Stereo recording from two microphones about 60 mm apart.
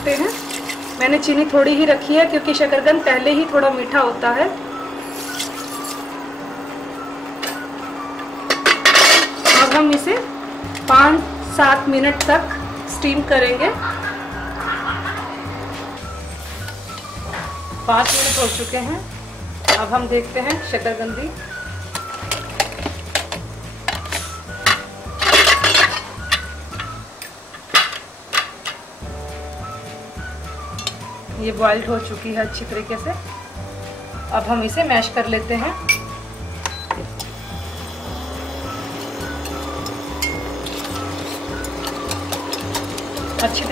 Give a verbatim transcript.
हैं मैंने चीनी थोड़ी ही रखी है क्योंकि शकरकंद पहले ही थोड़ा मीठा होता है। अब हम इसे पाँच सात मिनट तक स्टीम करेंगे। पाँच मिनट हो चुके हैं। अब हम देखते हैं शकरकंदी। ये बॉइल्ड हो चुकी है अच्छी तरीके से। अब हम इसे मैश कर लेते हैं। अच्छी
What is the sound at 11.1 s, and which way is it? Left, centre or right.
A woman's voice, centre.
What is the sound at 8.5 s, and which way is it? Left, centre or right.
Dishes, centre.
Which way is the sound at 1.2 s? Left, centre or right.
Centre.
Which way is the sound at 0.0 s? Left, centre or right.
Centre.